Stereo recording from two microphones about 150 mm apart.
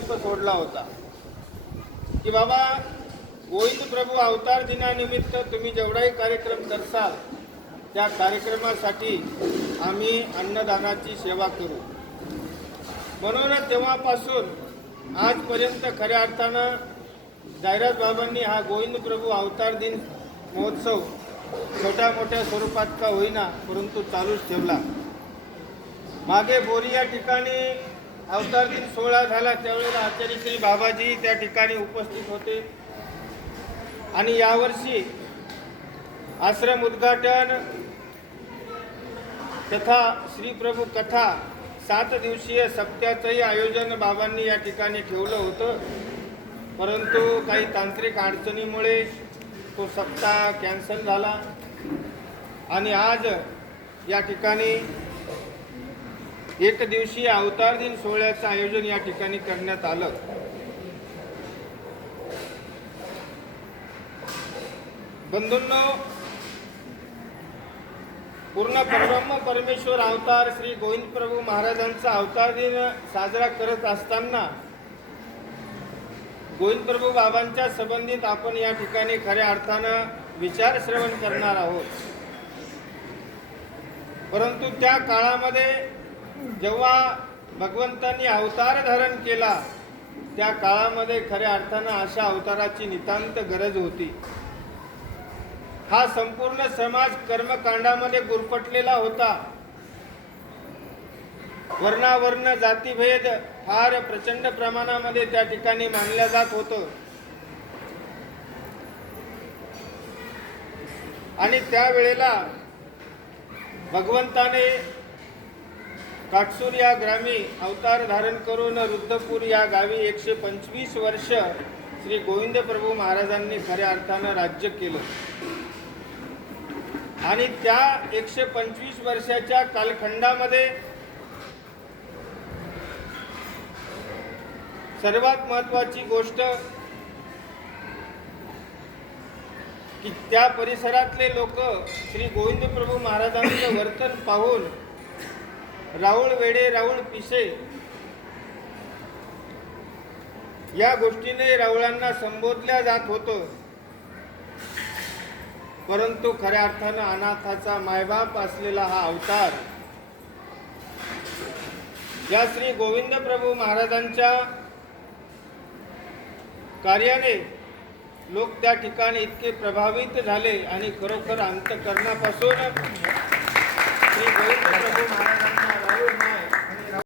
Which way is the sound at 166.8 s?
35° right (ahead or behind).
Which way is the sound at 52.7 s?
35° right (ahead or behind).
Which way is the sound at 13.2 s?
35° right (ahead or behind).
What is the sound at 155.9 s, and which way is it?
A man's voice, 35° right (ahead or behind).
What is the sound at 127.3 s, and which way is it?
Speech, 35° right (ahead or behind).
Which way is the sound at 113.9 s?
35° right (ahead or behind).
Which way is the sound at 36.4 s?
35° right (ahead or behind).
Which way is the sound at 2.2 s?
35° right (ahead or behind).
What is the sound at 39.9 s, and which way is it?
A man's voice, 35° right (ahead or behind).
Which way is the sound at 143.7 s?
40° right (ahead or behind).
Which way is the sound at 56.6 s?
35° right (ahead or behind).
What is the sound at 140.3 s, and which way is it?
A man's voice, 35° right (ahead or behind).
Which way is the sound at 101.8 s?
40° right (ahead or behind).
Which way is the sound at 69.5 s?
40° right (ahead or behind).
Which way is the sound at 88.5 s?
35° right (ahead or behind).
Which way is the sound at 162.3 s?
40° right (ahead or behind).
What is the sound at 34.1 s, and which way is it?
A man's voice, 35° right (ahead or behind).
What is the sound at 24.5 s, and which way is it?
A man's voice, 25° right (ahead or behind).